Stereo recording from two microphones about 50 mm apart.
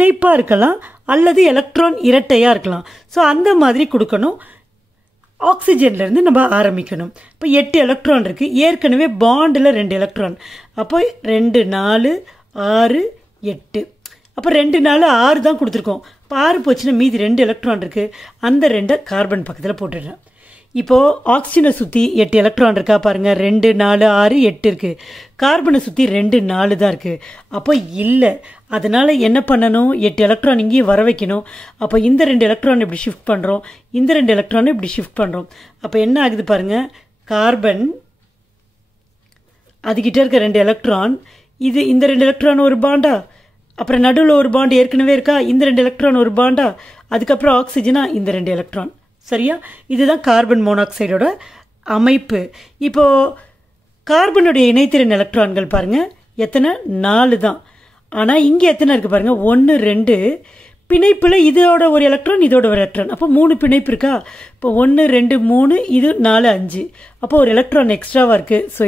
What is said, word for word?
இணைப்பாக இருக்கலாம் அல்லது எலக்ட்ரான் இரட்டையாக இருக்கலாம். ஸோ அந்த மாதிரி கொடுக்கணும். ஆக்சிஜன்லேருந்து நம்ம ஆரம்பிக்கணும். இப்போ எட்டு எலக்ட்ரான் இருக்குது, ஏற்கனவே பாண்டில் ரெண்டு எலக்ட்ரான், அப்போ ரெண்டு நாலு ஆறு எட்டு, அப்போ ரெண்டு நாலு ஆறு தான் கொடுத்துருக்கோம். இப்போ ஆறு போச்சுன்னா மீதி ரெண்டு எலக்ட்ரான் இருக்குது, அந்த ரெண்டை கார்பன் பக்கத்தில் போட்டுடுறேன். இப்போது ஆக்சிஜனை சுற்றி எட்டு எலக்ட்ரான் இருக்கா பாருங்கள், ரெண்டு நாலு ஆறு எட்டு இருக்குது. கார்பனை சுற்றி ரெண்டு நாலு தான் இருக்குது. அப்போ இல்லை, அதனால் என்ன பண்ணணும், எட்டு எலக்ட்ரான் இங்கேயும் வர வைக்கணும். அப்போ இந்த ரெண்டு எலக்ட்ரான் இப்படி ஷிஃப்ட் பண்ணுறோம், இந்த ரெண்டு எலக்ட்ரான் இப்படி ஷிஃப்ட் பண்ணுறோம். அப்போ என்ன ஆகுது பாருங்கள், கார்பன் அதுக்கிட்ட இருக்க ரெண்டு எலக்ட்ரான், இது இந்த ரெண்டு எலக்ட்ரான் ஒரு பாண்டா, அப்புறம் நடுவில் ஒரு பாண்டு ஏற்கனவே இருக்கா, இந்த ரெண்டு எலக்ட்ரான் ஒரு பாண்டா, அதுக்கப்புறம் ஆக்சிஜனா இந்த ரெண்டு எலக்ட்ரான். சரியா, இதுதான் கார்பன் மோனாக்சைடோட அமைப்பு. இப்போது கார்பனுடைய இணைத்திறன் எலக்ட்ரான்கள் பாருங்கள் எத்தனை, நாலு தான். ஆனால் இங்கே எத்தனை இருக்குது பாருங்கள், ஒன்று ரெண்டு, பிணைப்பில் இதோட ஒரு எலக்ட்ரான் இதோட ஒரு எலக்ட்ரான், அப்போ மூணு பிணைப்பு இருக்கா. இப்போ ஒன்று ரெண்டு மூணு, இது நாலு அஞ்சு, அப்போ ஒரு எலக்ட்ரான் எக்ஸ்ட்ராவாக இருக்குது. ஸோ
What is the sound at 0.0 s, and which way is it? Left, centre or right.
Speech, right.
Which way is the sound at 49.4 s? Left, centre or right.
Right.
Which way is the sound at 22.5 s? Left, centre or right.
Centre.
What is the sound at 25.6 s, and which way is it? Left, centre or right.
Speech, left.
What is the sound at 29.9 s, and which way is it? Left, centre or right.
Speech, centre.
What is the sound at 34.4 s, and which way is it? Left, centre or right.
Speech, left.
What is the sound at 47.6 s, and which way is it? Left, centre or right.
Speech, centre.